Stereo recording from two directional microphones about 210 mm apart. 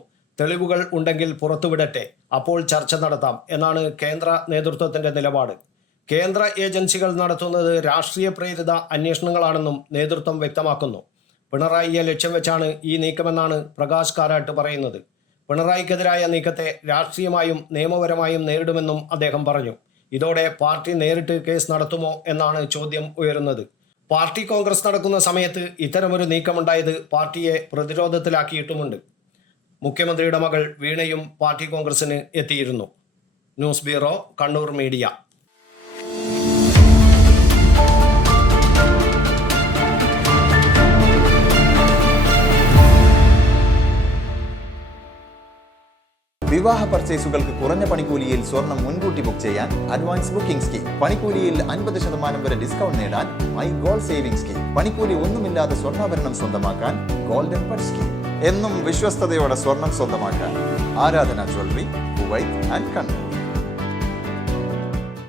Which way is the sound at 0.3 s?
35° left (ahead or behind).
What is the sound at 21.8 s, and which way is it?
A man's voice, 40° left (ahead or behind).